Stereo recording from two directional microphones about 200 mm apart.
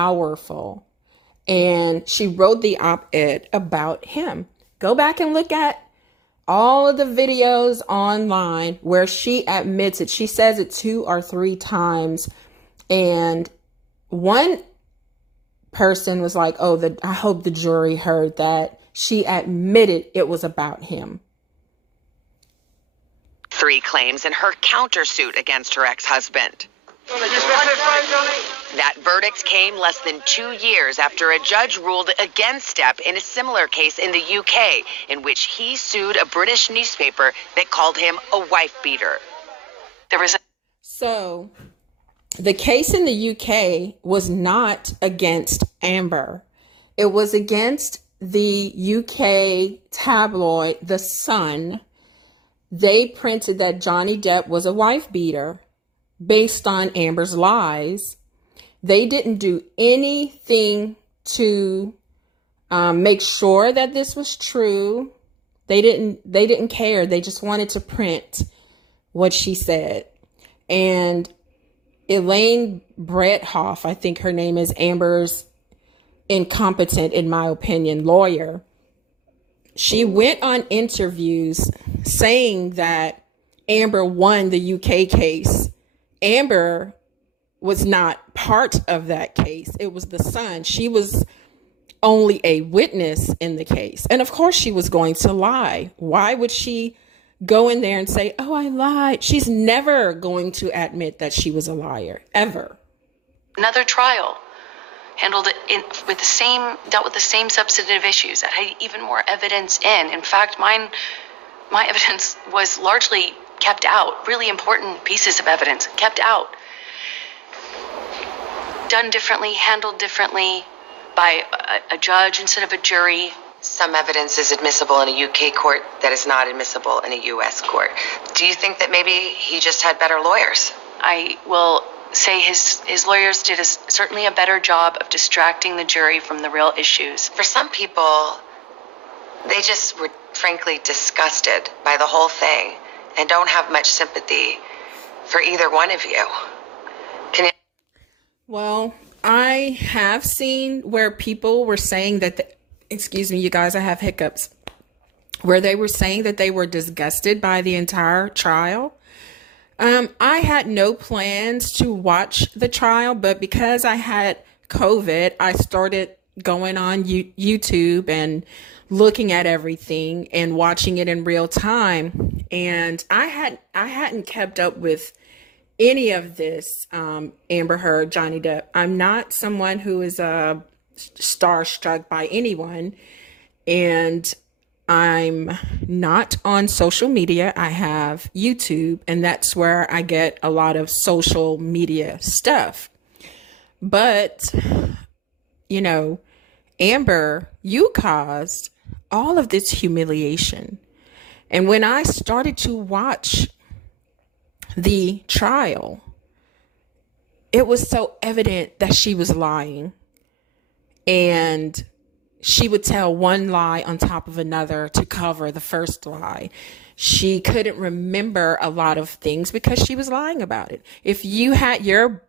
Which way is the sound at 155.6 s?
40° right (ahead or behind).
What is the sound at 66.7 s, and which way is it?
Speech, 25° right (ahead or behind).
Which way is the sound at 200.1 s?
50° right (ahead or behind).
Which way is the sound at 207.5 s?
40° right (ahead or behind).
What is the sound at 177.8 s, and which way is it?
Speech, 45° right (ahead or behind).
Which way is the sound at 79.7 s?
35° right (ahead or behind).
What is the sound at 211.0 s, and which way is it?
Speech, 50° right (ahead or behind).